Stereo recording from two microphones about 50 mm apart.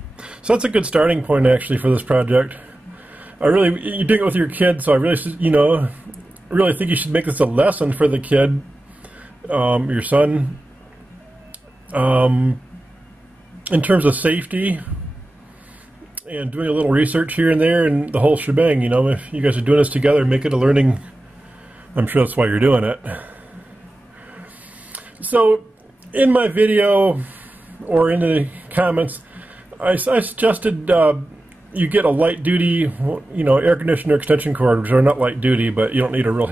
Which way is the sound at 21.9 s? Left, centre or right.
Right.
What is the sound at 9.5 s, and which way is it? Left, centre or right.
Speech, right.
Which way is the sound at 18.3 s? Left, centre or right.
Right.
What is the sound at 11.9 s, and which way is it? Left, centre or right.
Speech, right.